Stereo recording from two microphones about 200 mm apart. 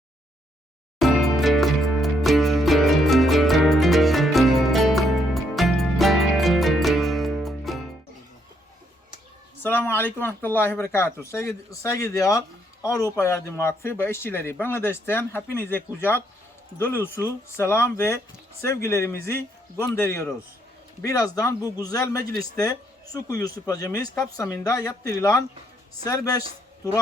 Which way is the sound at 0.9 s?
Centre (ahead or behind).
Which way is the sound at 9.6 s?
10° left (ahead or behind).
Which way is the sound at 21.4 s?
15° left (ahead or behind).